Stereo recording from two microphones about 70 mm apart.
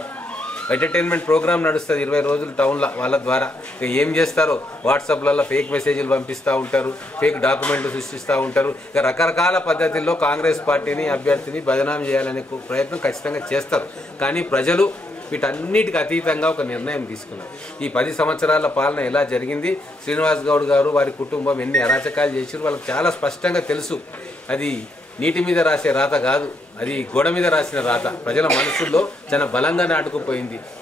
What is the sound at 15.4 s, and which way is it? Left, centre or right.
A man's voice, centre.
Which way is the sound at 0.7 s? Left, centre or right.
Centre.